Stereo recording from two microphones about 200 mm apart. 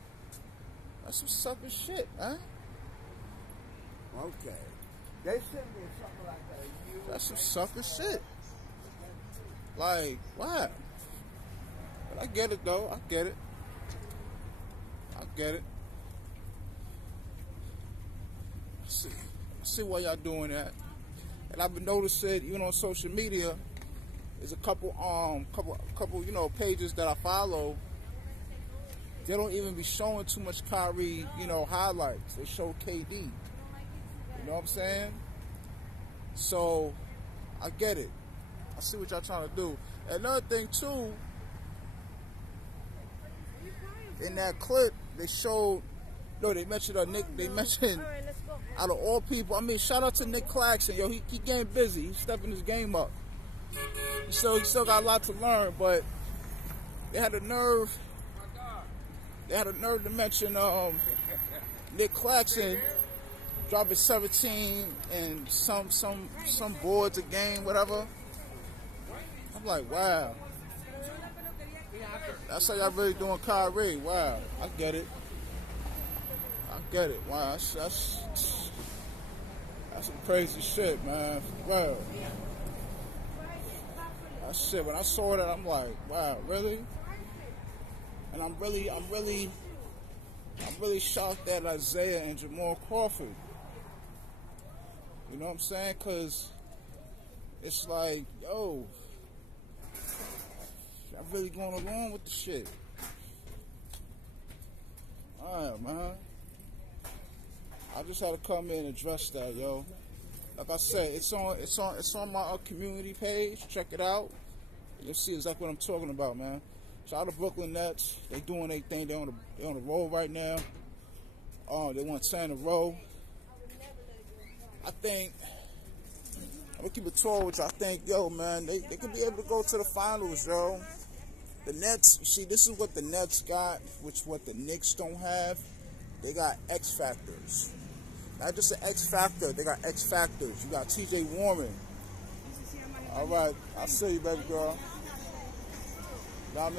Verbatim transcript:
That's some sucker shit, huh? Okay. They sent me something like that. That's some sucker shit. Like, what? But I get it, though. I get it. I get it. Let's see. Let's see why y'all doing that. And I've been noticing, even on social media, there's a couple, um, couple, couple, you know, pages that I follow. They don't even be showing too much Kyrie, you know, highlights. They show K D. You know what I'm saying? So, I get it. I see what y'all trying to do. Another thing, too, in that clip, they showed, no, they mentioned uh, Nick, they mentioned, right, let's go. Out of all people, I mean, shout out to Nick Claxton. Yo, he, he getting busy. He's stepping his game up. He still, he still got a lot to learn, but they had a nerve, they had a nerve to mention um, Nick Claxton dropping seventeen and some some some boards a game, whatever. I'm like, wow. That's how y'all really doing Kyrie. Wow, I get it. I get it. Wow, that's that's, that's some crazy shit, man. Wow. That shit. When I saw that, I'm like, wow, really? And I'm really, I'm really, I'm really shocked at Isaiah and Jamal Crawford. You know what I'm saying? Because it's like, yo, y'all really going along with the shit. Alright, man. I just had to come in and address that, yo. Like I said, it's on, it's on, it's on my uh, community page. Check it out. You'll see exactly what I'm talking about, man. Shout out to Brooklyn Nets. They doing their thing. They on the, they on the roll right now. Uh, they won ten in a row. I think, I'm going to keep it tall, which I think, yo, man, they, they could be able to go to the finals, yo. The Nets, see, this is what the Nets got, which what the Knicks don't have. They got X factors. Not just an X factor, they got X factors. You got T J Warren. All right, I'll see you, baby girl. Now,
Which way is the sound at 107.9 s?
30° right (ahead or behind).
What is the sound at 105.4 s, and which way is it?
Vehicle, 30° right (ahead or behind).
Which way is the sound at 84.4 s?
30° right (ahead or behind).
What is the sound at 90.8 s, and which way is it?
Speech, 30° right (ahead or behind).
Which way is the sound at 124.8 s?
30° right (ahead or behind).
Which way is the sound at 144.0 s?
15° right (ahead or behind).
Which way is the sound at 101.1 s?
30° right (ahead or behind).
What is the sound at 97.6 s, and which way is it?
Speech, 30° right (ahead or behind).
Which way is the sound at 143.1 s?
25° right (ahead or behind).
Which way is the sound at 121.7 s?
30° right (ahead or behind).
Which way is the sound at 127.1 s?
10° right (ahead or behind).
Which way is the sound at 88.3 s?
30° right (ahead or behind).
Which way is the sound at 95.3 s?
30° right (ahead or behind).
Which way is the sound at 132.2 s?
25° right (ahead or behind).